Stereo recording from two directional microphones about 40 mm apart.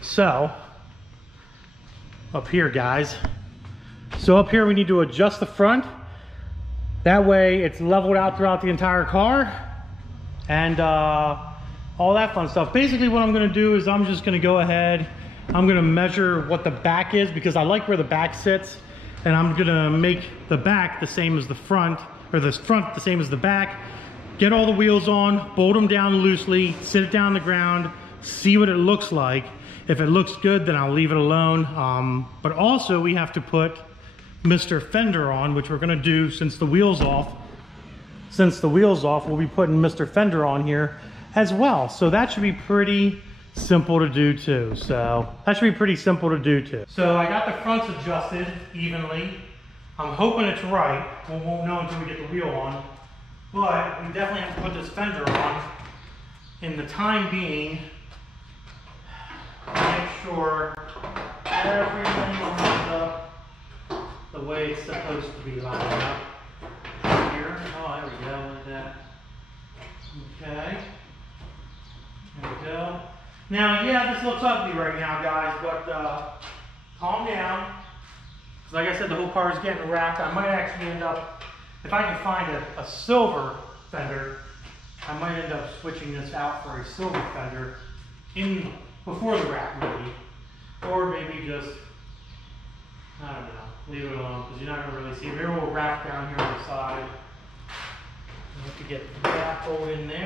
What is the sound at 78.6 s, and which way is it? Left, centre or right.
A man's voice, right.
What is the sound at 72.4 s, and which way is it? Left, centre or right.
A man's voice, centre.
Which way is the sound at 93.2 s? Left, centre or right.
Centre.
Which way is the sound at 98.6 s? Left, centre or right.
Centre.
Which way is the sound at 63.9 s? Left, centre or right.
Centre.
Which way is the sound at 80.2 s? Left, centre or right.
Right.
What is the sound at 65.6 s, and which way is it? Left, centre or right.
Door, right.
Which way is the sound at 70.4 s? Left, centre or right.
Centre.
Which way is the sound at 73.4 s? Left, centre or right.
Right.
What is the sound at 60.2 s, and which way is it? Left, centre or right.
Dishes, centre.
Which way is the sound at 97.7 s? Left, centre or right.
Centre.